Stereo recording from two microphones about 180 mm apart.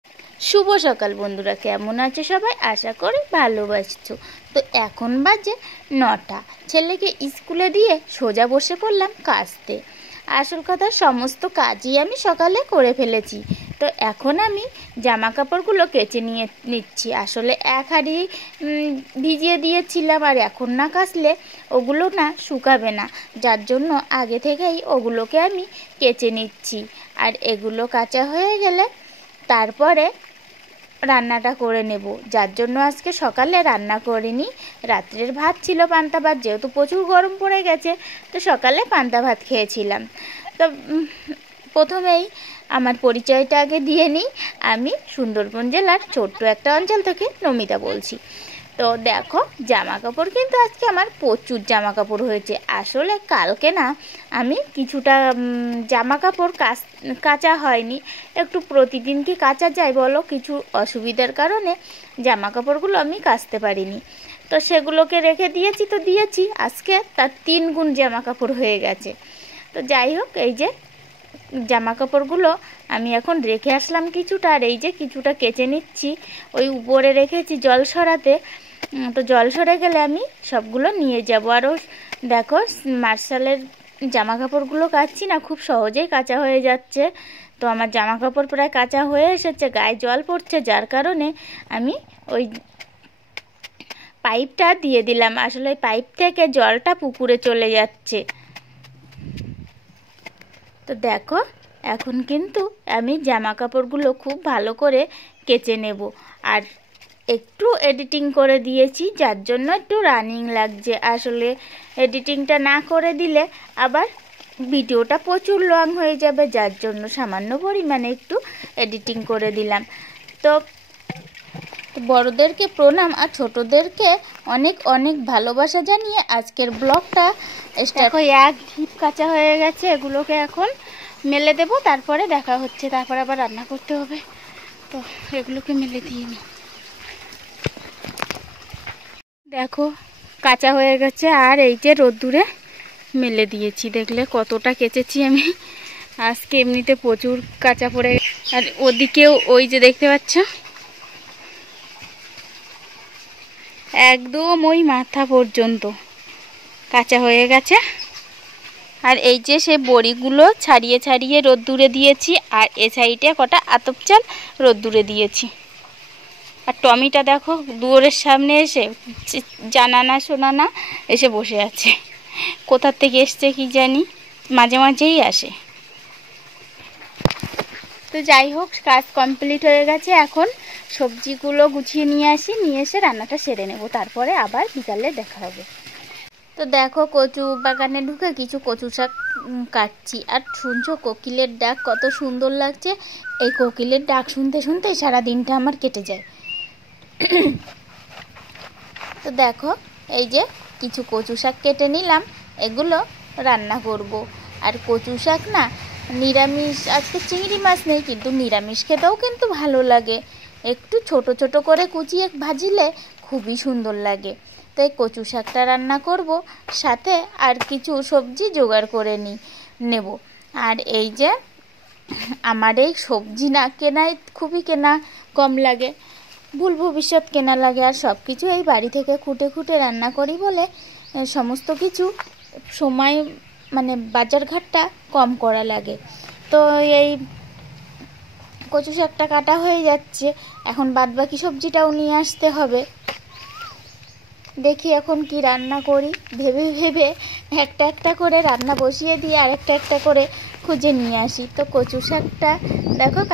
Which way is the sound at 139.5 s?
10° right (ahead or behind).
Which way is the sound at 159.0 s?
Centre (ahead or behind).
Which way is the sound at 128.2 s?
5° right (ahead or behind).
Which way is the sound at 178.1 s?
Centre (ahead or behind).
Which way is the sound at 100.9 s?
15° right (ahead or behind).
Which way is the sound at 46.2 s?
15° right (ahead or behind).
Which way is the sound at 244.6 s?
20° right (ahead or behind).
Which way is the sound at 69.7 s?
10° right (ahead or behind).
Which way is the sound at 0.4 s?
35° right (ahead or behind).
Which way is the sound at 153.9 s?
5° right (ahead or behind).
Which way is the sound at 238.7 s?
20° right (ahead or behind).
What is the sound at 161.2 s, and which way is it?
Speech, centre (ahead or behind).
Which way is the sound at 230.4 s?
20° right (ahead or behind).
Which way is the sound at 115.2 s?
10° right (ahead or behind).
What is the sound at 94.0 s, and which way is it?
A woman's voice, 10° right (ahead or behind).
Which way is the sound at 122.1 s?
25° right (ahead or behind).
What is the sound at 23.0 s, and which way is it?
Speech, 20° right (ahead or behind).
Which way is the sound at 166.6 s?
Centre (ahead or behind).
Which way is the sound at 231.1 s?
20° right (ahead or behind).